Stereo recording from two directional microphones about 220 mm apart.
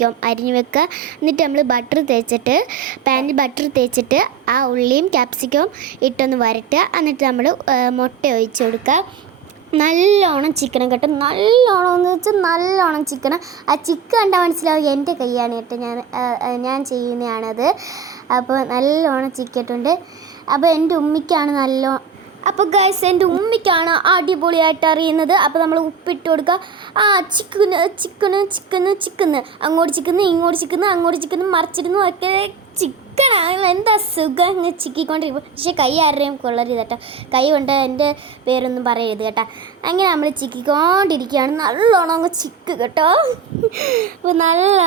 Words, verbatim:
അരിഞ്ഞ് വെക്കുക. എന്നിട്ട് നമ്മൾ ബട്ടർ തേച്ചിട്ട് പാനിൽ ബട്ടർ തേച്ചിട്ട് ആ ഉള്ളിയും ക്യാപ്സിക്കവും ഇട്ടൊന്ന് വരട്ടുക. എന്നിട്ട് നമ്മൾ മുട്ട ഒഴിച്ച് കൊടുക്കുക. നല്ലോണം ചിക്കനും കിട്ടും. നല്ലോണം എന്ന് വെച്ചാൽ നല്ലോണം ചിക്കൻ. ആ ചിക്കൻ കണ്ടാൽ മനസ്സിലാവും എൻ്റെ കൈയാണ് കേട്ടോ, ഞാൻ ഞാൻ ചെയ്യുന്നതാണത്. അപ്പോൾ നല്ലോണം ചിക്കട്ടുണ്ട്. അപ്പോൾ എൻ്റെ ഉമ്മിക്കാണ് നല്ല അപ്പോൾ ഗൈസ് എൻ്റെ ഉമ്മിക്കാണ് അടിപൊളിയായിട്ട് അറിയുന്നത്. അപ്പോൾ നമ്മൾ ഉപ്പിട്ട് കൊടുക്കുക. ആ ചിക്കന് ചിക്കന് ചിക്കന് ചിക്കന് അങ്ങോട്ട് ചിക്കന് ഇങ്ങോട്ട് ചിക്കന് അങ്ങോട്ട് ചിക്കന് മറിച്ചിരുന്നു ഒക്കെ ചിക്കനാണ്. എന്താ സുഖം ഇങ്ങനെ ചിക്കിക്കൊണ്ടിരിക്കും. പക്ഷേ കൈ ആരുടെയും കൊള്ളരുത് കേട്ടോ, കൈ കൊണ്ട് എൻ്റെ പേരൊന്നും പറയരുത് കേട്ടോ. അങ്ങനെ നമ്മൾ ചിക്കിക്കൊണ്ടിരിക്കുകയാണ്. നല്ലോണം അങ്ങ് ചിക്ക് കേട്ടോ. അപ്പോൾ നല്ല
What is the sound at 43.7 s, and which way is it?
Speech, 40° right (ahead or behind).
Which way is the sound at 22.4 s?
30° right (ahead or behind).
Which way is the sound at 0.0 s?
40° right (ahead or behind).